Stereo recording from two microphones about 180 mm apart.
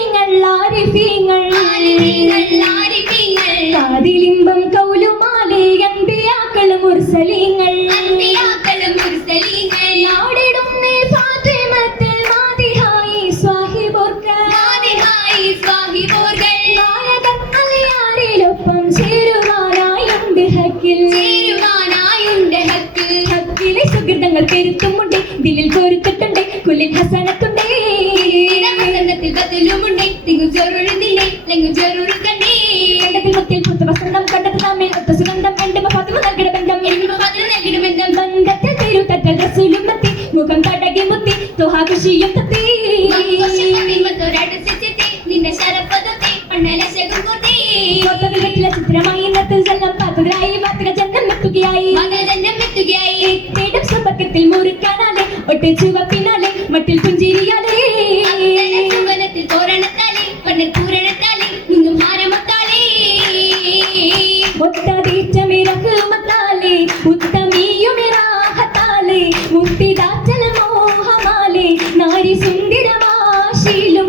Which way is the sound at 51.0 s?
40° right (ahead or behind).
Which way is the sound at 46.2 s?
40° right (ahead or behind).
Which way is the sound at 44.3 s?
40° right (ahead or behind).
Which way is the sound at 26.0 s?
45° right (ahead or behind).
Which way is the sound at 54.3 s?
40° right (ahead or behind).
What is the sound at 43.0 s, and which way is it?
Music, 40° right (ahead or behind).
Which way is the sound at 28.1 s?
45° right (ahead or behind).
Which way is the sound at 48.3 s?
40° right (ahead or behind).